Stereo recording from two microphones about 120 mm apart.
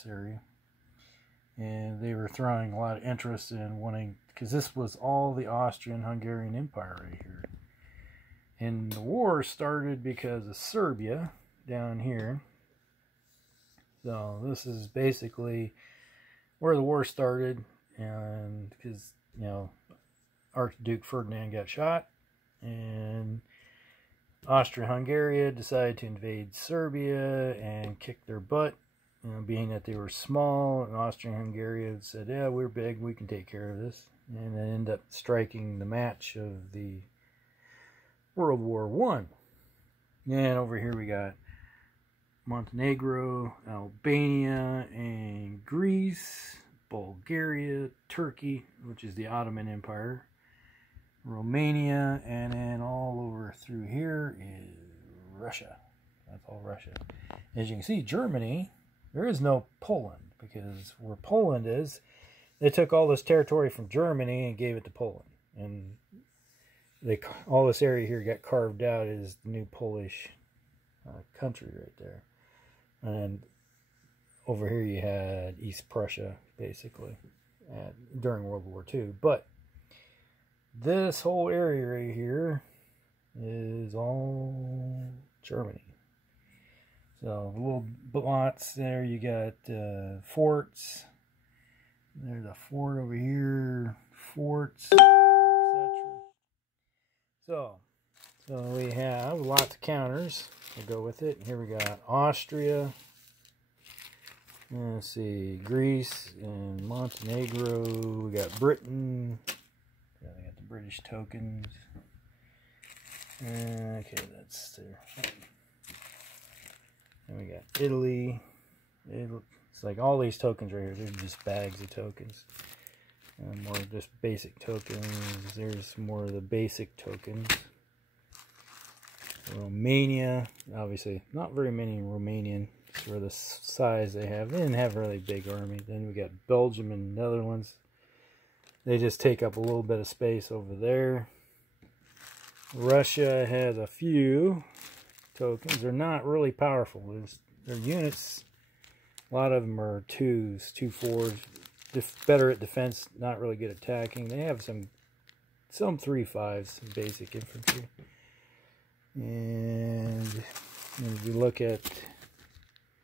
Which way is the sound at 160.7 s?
5° right (ahead or behind).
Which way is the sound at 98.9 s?
15° right (ahead or behind).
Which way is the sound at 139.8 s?
20° right (ahead or behind).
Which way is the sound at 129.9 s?
30° right (ahead or behind).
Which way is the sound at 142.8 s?
20° right (ahead or behind).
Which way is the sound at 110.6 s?
5° left (ahead or behind).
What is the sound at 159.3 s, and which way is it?
Mantra, 30° right (ahead or behind).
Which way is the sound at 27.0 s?
15° right (ahead or behind).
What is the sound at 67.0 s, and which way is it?
Speech, 20° right (ahead or behind).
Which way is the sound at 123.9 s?
20° right (ahead or behind).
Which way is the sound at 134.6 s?
20° right (ahead or behind).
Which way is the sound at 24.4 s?
10° right (ahead or behind).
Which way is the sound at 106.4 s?
15° right (ahead or behind).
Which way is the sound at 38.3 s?
10° right (ahead or behind).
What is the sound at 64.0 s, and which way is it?
Speech, 10° right (ahead or behind).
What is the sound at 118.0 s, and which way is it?
Speech, 15° right (ahead or behind).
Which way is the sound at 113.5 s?
20° left (ahead or behind).